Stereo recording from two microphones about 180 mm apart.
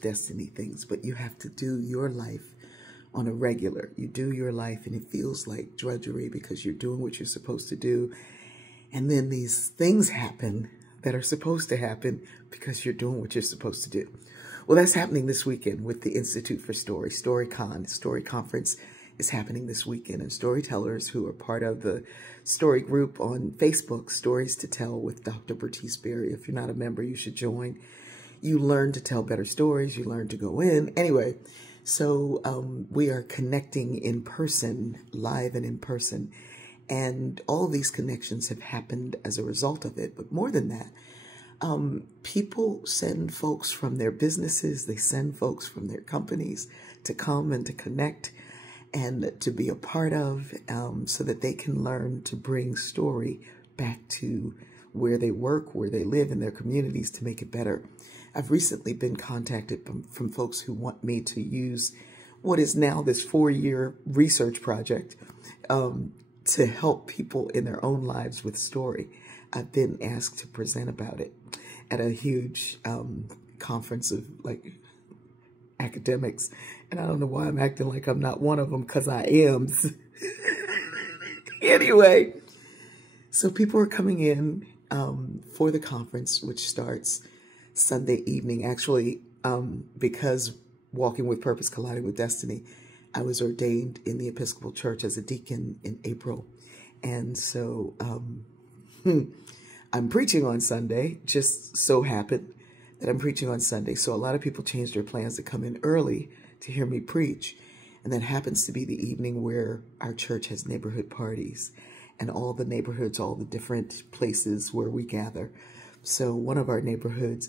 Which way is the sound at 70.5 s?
10° left (ahead or behind).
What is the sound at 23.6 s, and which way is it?
Speech, 10° left (ahead or behind).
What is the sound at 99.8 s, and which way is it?
Speech, 20° left (ahead or behind).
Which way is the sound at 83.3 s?
20° left (ahead or behind).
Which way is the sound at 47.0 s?
15° left (ahead or behind).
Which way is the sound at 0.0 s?
10° left (ahead or behind).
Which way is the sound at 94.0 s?
15° left (ahead or behind).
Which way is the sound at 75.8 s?
10° left (ahead or behind).